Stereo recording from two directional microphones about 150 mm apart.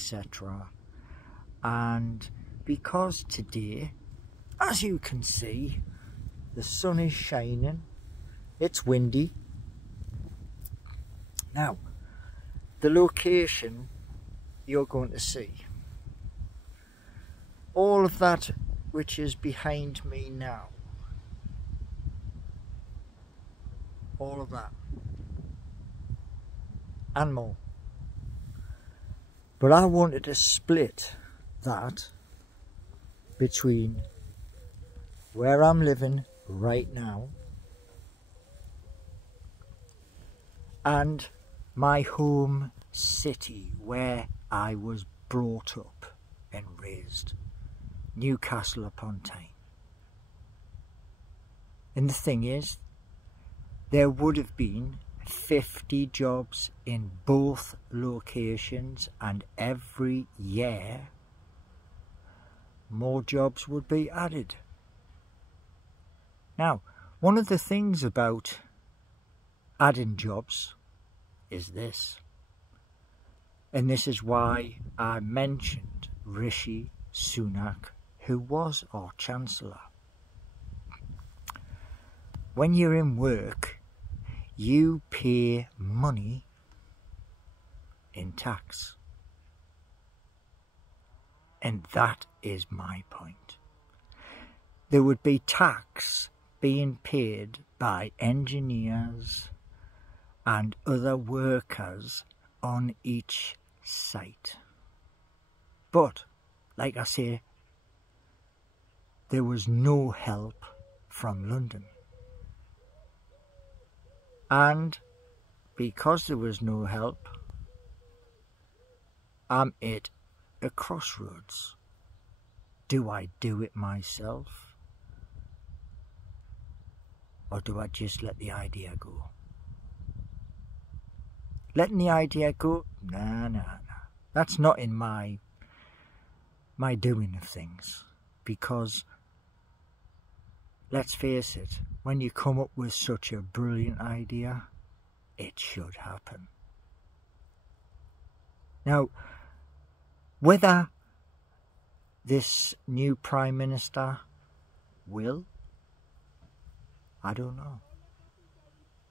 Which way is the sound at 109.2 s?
15° left (ahead or behind).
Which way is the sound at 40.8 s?
10° left (ahead or behind).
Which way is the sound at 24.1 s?
Centre (ahead or behind).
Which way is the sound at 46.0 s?
20° left (ahead or behind).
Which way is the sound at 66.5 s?
15° left (ahead or behind).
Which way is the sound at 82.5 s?
15° left (ahead or behind).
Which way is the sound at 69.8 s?
15° left (ahead or behind).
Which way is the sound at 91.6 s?
15° left (ahead or behind).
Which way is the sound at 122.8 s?
15° left (ahead or behind).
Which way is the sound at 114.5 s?
15° left (ahead or behind).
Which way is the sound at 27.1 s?
Centre (ahead or behind).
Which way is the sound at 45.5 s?
20° left (ahead or behind).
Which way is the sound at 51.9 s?
20° left (ahead or behind).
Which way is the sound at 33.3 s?
25° left (ahead or behind).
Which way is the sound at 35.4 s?
20° left (ahead or behind).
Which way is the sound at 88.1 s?
15° left (ahead or behind).